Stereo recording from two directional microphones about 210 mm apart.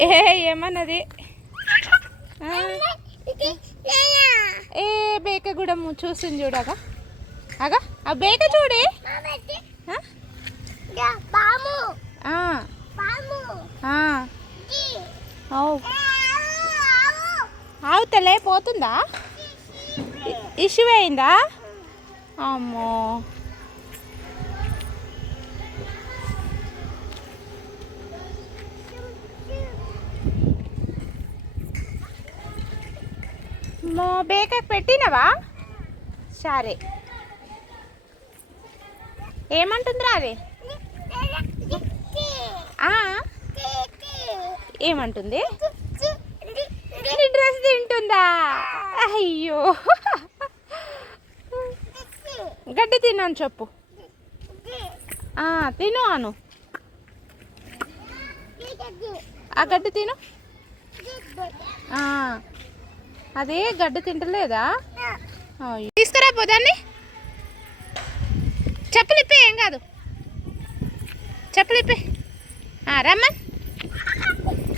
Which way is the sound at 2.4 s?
Centre (ahead or behind).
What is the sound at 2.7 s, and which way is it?
Speech, 35° right (ahead or behind).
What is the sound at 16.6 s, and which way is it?
Baby cry, 20° left (ahead or behind).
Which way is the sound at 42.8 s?
5° left (ahead or behind).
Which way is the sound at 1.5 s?
5° right (ahead or behind).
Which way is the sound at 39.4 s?
5° left (ahead or behind).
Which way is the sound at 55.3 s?
5° left (ahead or behind).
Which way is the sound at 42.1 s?
25° left (ahead or behind).